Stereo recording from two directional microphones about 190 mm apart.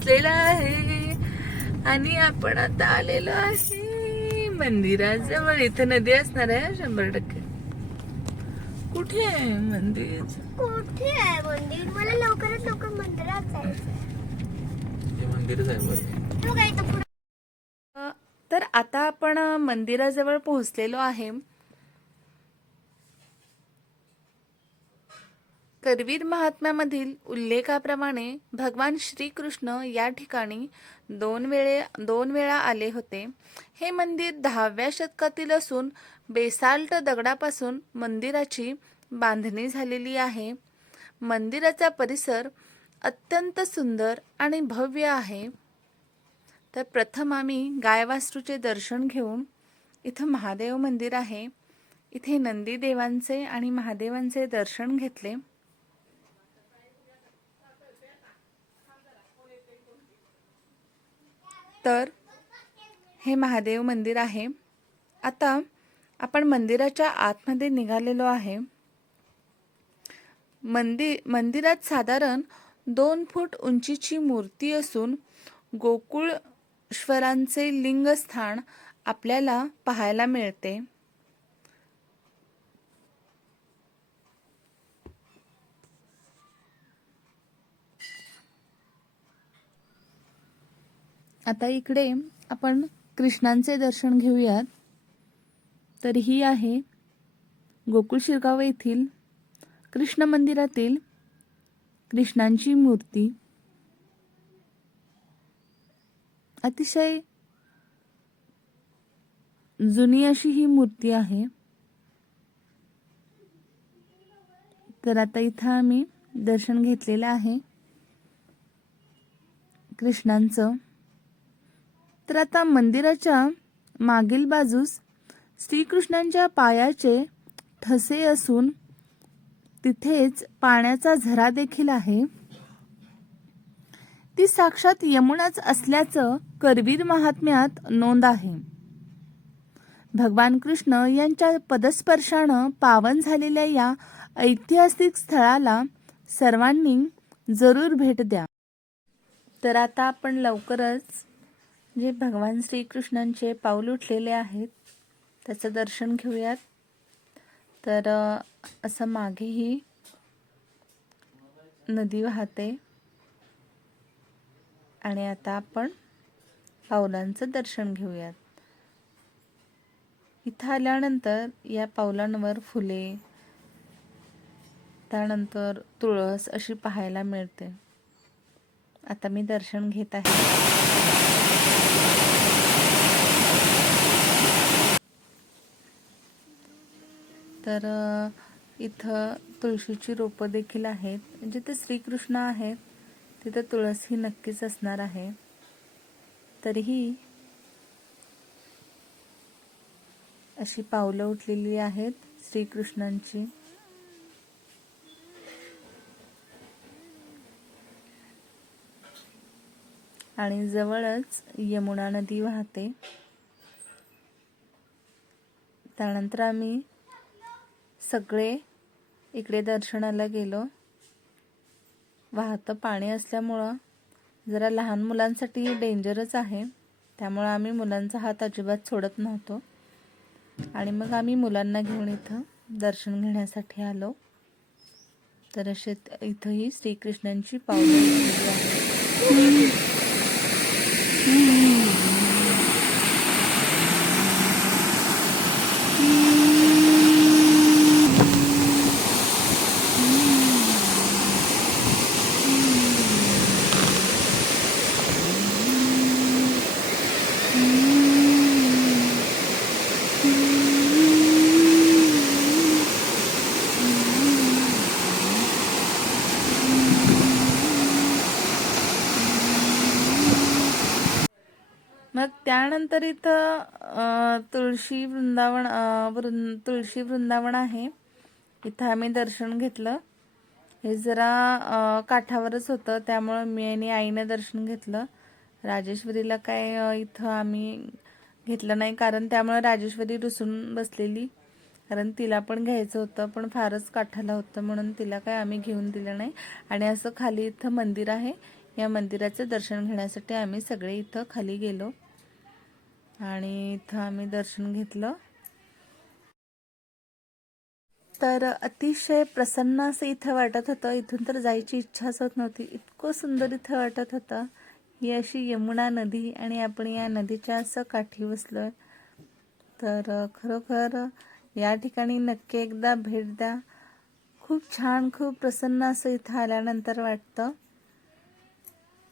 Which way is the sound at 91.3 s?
15° left (ahead or behind).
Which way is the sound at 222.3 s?
10° left (ahead or behind).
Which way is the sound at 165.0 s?
5° left (ahead or behind).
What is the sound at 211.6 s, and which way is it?
Speech, 10° left (ahead or behind).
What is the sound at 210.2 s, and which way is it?
Speech, 10° left (ahead or behind).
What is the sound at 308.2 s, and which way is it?
Speech, 15° left (ahead or behind).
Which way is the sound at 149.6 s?
10° left (ahead or behind).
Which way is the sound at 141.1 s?
10° left (ahead or behind).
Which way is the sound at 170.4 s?
5° left (ahead or behind).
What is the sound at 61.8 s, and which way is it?
A child's voice, centre (ahead or behind).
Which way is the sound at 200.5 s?
10° left (ahead or behind).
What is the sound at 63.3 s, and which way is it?
A woman's voice, 5° left (ahead or behind).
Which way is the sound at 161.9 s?
5° left (ahead or behind).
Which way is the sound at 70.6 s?
Centre (ahead or behind).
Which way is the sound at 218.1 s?
10° left (ahead or behind).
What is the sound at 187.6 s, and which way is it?
A woman's voice, centre (ahead or behind).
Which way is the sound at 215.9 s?
10° left (ahead or behind).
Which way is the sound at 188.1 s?
Centre (ahead or behind).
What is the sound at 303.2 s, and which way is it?
Speech, 10° left (ahead or behind).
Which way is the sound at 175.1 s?
5° left (ahead or behind).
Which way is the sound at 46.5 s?
Centre (ahead or behind).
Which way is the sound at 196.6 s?
10° left (ahead or behind).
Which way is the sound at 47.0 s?
Centre (ahead or behind).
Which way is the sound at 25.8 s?
Centre (ahead or behind).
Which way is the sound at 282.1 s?
10° left (ahead or behind).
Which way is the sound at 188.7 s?
Centre (ahead or behind).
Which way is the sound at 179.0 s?
5° left (ahead or behind).